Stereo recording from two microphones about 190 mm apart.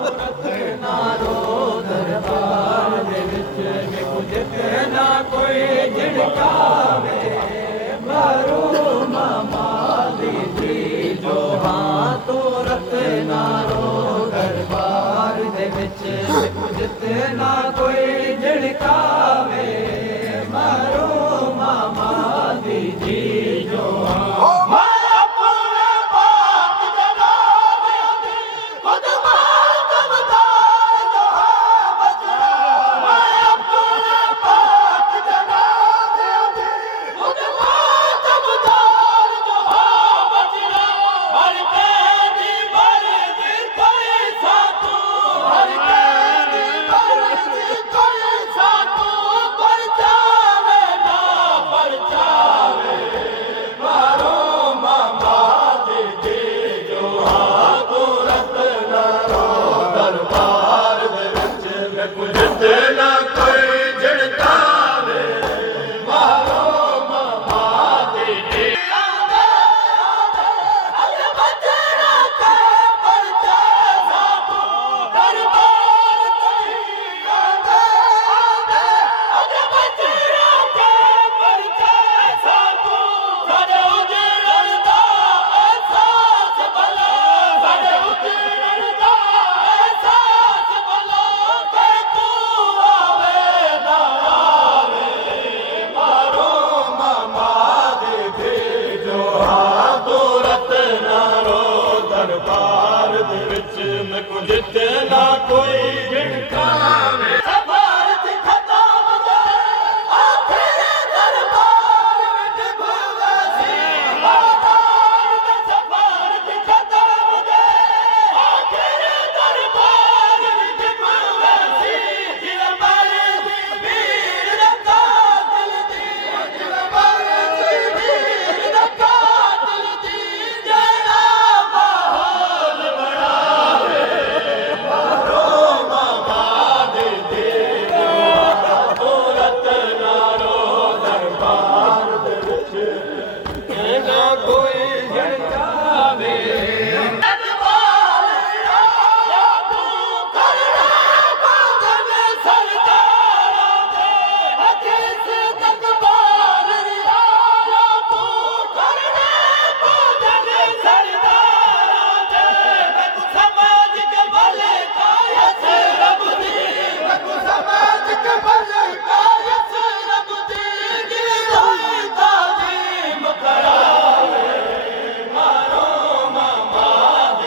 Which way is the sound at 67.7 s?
25° right (ahead or behind).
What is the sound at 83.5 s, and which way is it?
Music, 30° right (ahead or behind).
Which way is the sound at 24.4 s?
25° right (ahead or behind).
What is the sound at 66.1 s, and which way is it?
Chant, 25° right (ahead or behind).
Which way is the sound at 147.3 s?
30° right (ahead or behind).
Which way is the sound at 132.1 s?
5° right (ahead or behind).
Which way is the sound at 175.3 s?
40° right (ahead or behind).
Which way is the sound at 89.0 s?
30° right (ahead or behind).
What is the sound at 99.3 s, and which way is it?
Chant, 15° right (ahead or behind).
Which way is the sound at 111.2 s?
25° right (ahead or behind).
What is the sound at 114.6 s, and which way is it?
Music, 30° right (ahead or behind).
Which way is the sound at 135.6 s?
20° right (ahead or behind).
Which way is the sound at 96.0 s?
30° right (ahead or behind).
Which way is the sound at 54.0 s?
25° right (ahead or behind).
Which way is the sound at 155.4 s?
30° right (ahead or behind).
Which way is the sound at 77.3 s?
30° right (ahead or behind).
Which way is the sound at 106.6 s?
25° right (ahead or behind).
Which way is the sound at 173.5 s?
35° right (ahead or behind).